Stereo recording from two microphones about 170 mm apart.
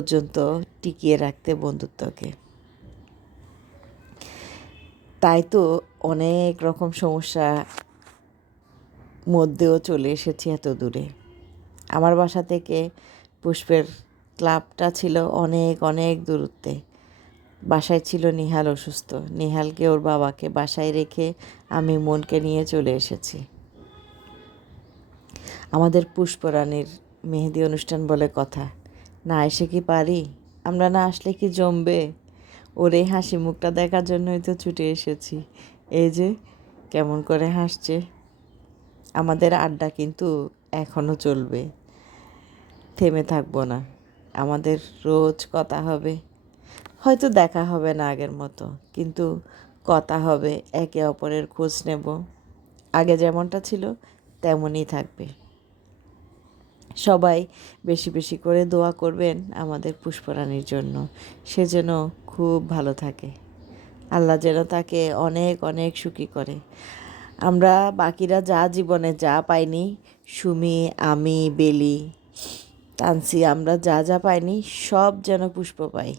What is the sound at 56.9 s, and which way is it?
Speech, 35° right (ahead or behind).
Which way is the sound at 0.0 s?
40° right (ahead or behind).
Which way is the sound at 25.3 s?
40° right (ahead or behind).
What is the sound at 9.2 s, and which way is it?
Speech, 35° right (ahead or behind).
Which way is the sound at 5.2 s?
40° right (ahead or behind).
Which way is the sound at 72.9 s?
45° right (ahead or behind).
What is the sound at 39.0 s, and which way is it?
A woman's voice, 40° right (ahead or behind).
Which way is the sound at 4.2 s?
40° right (ahead or behind).